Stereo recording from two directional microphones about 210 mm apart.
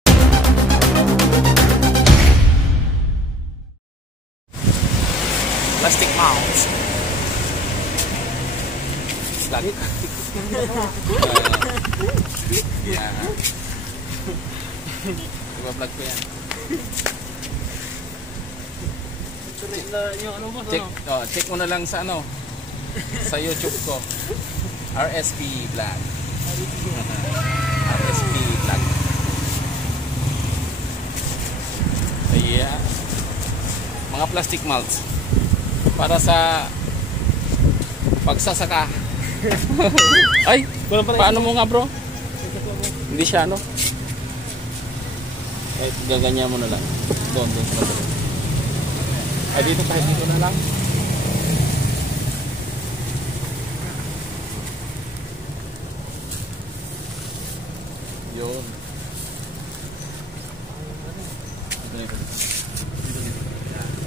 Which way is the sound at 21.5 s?
15° left (ahead or behind).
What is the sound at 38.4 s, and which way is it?
Speech, 5° left (ahead or behind).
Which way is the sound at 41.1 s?
20° right (ahead or behind).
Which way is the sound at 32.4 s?
15° left (ahead or behind).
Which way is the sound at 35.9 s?
5° left (ahead or behind).